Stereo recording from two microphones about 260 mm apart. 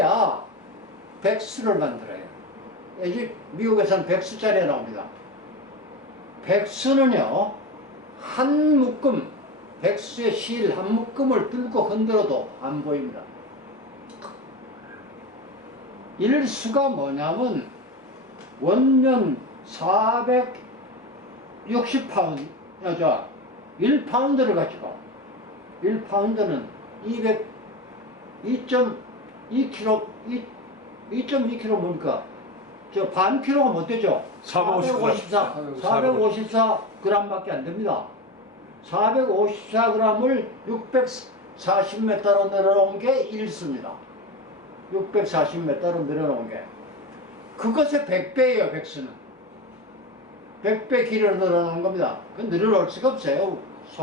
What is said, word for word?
야, 백수를 만들어요. 여기 미국에서는 백수짜리 나옵니다. 백수는요, 한 묶음, 백수의 실 한 묶음을 들고 흔들어도 안 보입니다. 일수가 뭐냐면 원년 사백육십 파운드, 저 일 파운드를 가지고, 일 파운드는 이백, 이 점 이 킬로그램, 이 점 이 킬로그램 뭡니까? 저 반 킬로가 못 되죠? 사백오십사, 사백오십사 그램 밖에 안 됩니다. 사백오십사 그램을 육백사십 미터로 내려놓은 게 일수입니다. 육백사십 미터로 내려놓은 게. 그것의 백 배예요, 백수는. 백 배 길이로 내려놓은 겁니다. 그 내려놓을 수가 없어요.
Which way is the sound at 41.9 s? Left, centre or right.
Centre.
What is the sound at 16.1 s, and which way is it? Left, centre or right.
Speech, centre.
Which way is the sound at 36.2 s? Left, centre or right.
Centre.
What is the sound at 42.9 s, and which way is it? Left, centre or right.
Speech, centre.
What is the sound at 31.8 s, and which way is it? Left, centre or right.
Speech, centre.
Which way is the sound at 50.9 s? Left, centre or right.
Centre.